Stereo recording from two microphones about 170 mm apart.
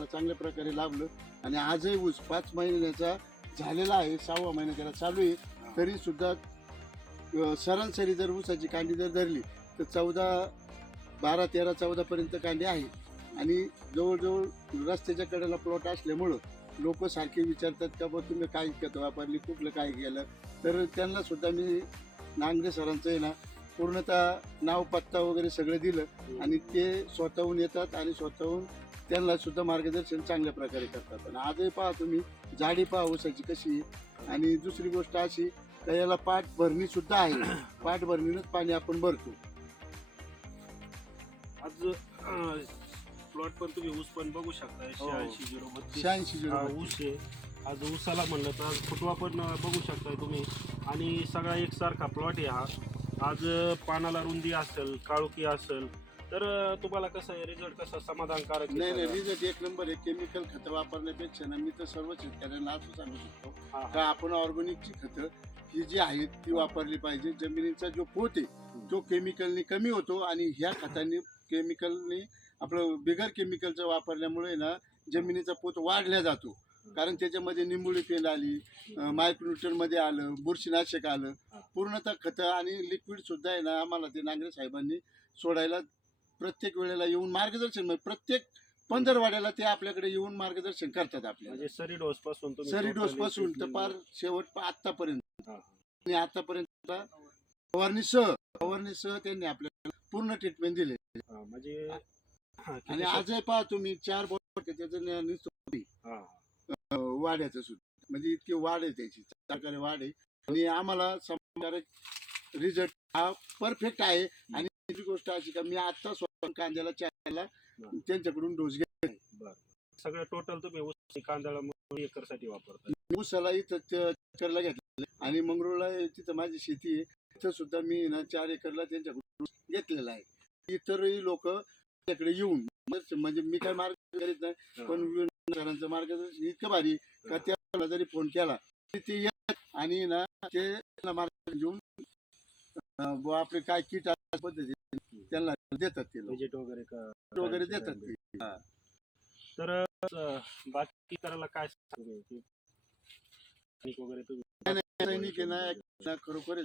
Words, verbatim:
चांगल्या प्रकारे लाभलं आणि आजही ऊस पाच महिन्याचा झालेला आहे, सहावा महिना त्याला चालू आहे, तरी सुद्धा सरासरी जर ऊसाची कांडी जर धरली तर चौदा बारा तेरा चौदापर्यंत कांडी आहे. आणि जवळजवळ रस्त्याच्या कडेला प्लॉट असल्यामुळं लोक सारखे विचारतात का बा तुम्ही काय खत वापरली, कुठलं काय केलं, तर त्यांना सुद्धा मी नांगरे सरांचं आहे ना पूर्णतः नाव पत्ता वगैरे सगळं दिलं आणि ते स्वतःहून येतात आणि स्वतःहून त्यांना सुद्धा मार्गदर्शन चांगल्या प्रकारे करतात. आणि आजही पहा तुम्ही जाडी पहा ऊसाची कशी. आणि दुसरी गोष्ट अशी का याला पाठ भरणी सुद्धा आहे, पाठ भरणीनंच पाणी आपण भरतो. आज प्लॉट पण तुम्ही ऊस पण बघू शकता, शहाऐंशी झिरो बत्तीस शहाऐंशी झिरो ऊस आहे. आज ऊसाला म्हणलं तर फुटवा पण बघू शकताय तुम्ही आणि सगळा एकसारखा प्लॉट आहे हा. आज पानाला रुंदी असेल, काळुकी असेल, तर तुम्हाला कसं आहे रिझल्ट कसा समाधानकारक? नाही नाही रिझल्ट एक नंबर आहे. केमिकल खतं वापरण्यापेक्षा ना मी तर सर्व शेतकऱ्यांना असं सांगू शकतो का आपण ऑर्गॅनिकची खतं ही जी आहेत ती वापरली पाहिजे. जमिनीचा जो पोत आहे तो केमिकलने कमी होतो आणि ह्या खतांनी केमिकलने आपलं बिगर केमिकलचं वापरल्यामुळे ना जमिनीचा पोत वाढला जातो. कारण त्याच्यामध्ये निंबुळी पेंड आली, मायक्रोन्यूट्रनमध्ये आलं, बुरशीनाशक आलं, पूर्णतः खतं आणि लिक्विडसुद्धा आहे ना आम्हाला ते नांगरे साहेबांनी सोडायला प्रत्येक वेळेला येऊन मार्गदर्शन म्हणजे प्रत्येक पंधरवाड्याला ते आपल्याकडे येऊन मार्गदर्शन करतात आपल्याला. म्हणजे सरी डोस पासून सरी डोस पासून तर फार शेवट आतापर्यंत आणि आतापर्यंत फवारणीसह फवारणीसह त्यांनी आपल्याला पूर्ण ट्रीटमेंट दिले. म्हणजे आणि आजही पहा तुम्ही चार बॉट त्याचं वाढ्याचं सुद्धा म्हणजे इतकी वाढ आहे त्याची प्रकारे वाढ आहे आणि आम्हाला समाधानकारक रिझल्ट हा परफेक्ट आहे. आणि दुसरी गोष्ट अशी का मी आता स्वतः कांद्याला चारला त्यांच्याकडून डोस घेतला. सगळं टोटल तुम्ही कांद्याला एकरसाठी वापरता? ऊसाला इथं चक्करला घेतलं आणि मंगरुळला तिथं माझी शेती आहे, तिथं सुद्धा मी ना चार एकरला त्यांच्याकडून घेतलेला आहे. इतरही लोक त्याकडे येऊन म्हणजे मी काय मार्ग करीत नाही पण सरांचं मार्गदर्शन इतकं भारी का त्याला जरी फोन केला तरी ते येत आणि ना ते मार्गदर्शन घेऊन आपले काय किट पद्धती त्यांना देतात, ते बजेट वगैरे वगैरे देतात ते. तर बाकी करायला काय वगैरे तुम्ही सैनिक आहे ना खरोखर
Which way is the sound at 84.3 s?
30° right (ahead or behind).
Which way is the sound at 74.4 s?
5° right (ahead or behind).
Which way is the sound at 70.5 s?
Centre (ahead or behind).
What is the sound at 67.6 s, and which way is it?
Speech, 5° right (ahead or behind).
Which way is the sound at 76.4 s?
30° right (ahead or behind).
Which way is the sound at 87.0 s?
25° right (ahead or behind).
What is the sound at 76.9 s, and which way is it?
Speech, 5° right (ahead or behind).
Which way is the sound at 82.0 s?
5° right (ahead or behind).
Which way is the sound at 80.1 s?
30° right (ahead or behind).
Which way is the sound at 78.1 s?
Centre (ahead or behind).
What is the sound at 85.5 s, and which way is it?
Speech, 5° right (ahead or behind).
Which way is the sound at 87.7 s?
Centre (ahead or behind).